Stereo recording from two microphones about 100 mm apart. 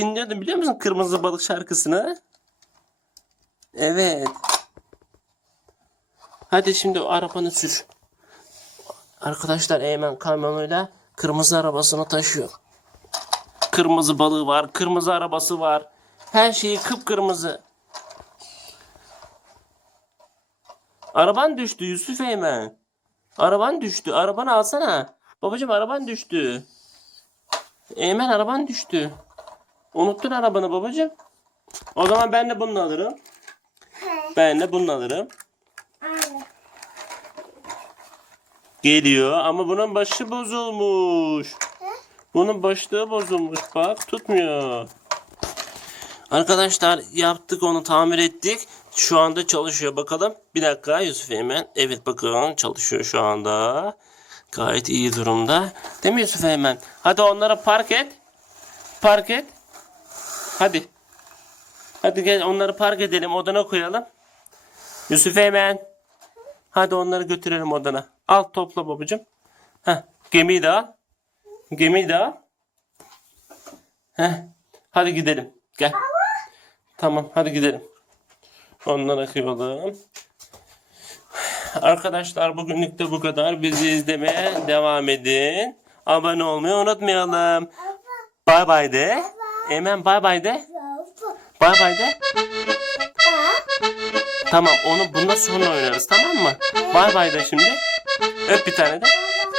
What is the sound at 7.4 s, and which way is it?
Speech, 35° right (ahead or behind).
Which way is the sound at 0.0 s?
15° right (ahead or behind).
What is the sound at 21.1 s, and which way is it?
Speech, 15° right (ahead or behind).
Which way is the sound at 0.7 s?
25° right (ahead or behind).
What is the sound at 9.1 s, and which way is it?
Speech, 25° right (ahead or behind).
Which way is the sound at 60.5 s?
5° right (ahead or behind).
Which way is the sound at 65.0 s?
20° right (ahead or behind).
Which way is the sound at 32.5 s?
35° left (ahead or behind).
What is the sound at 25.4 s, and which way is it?
Speech, 5° right (ahead or behind).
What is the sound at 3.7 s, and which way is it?
Speech, 40° right (ahead or behind).